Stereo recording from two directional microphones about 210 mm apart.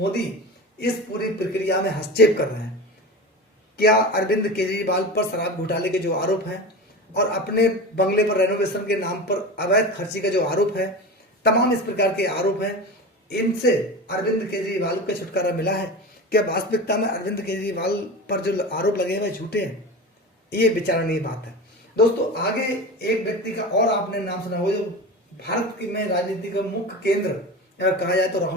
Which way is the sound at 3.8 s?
45° left (ahead or behind).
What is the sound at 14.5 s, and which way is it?
Speech, 50° left (ahead or behind).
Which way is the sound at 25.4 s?
50° left (ahead or behind).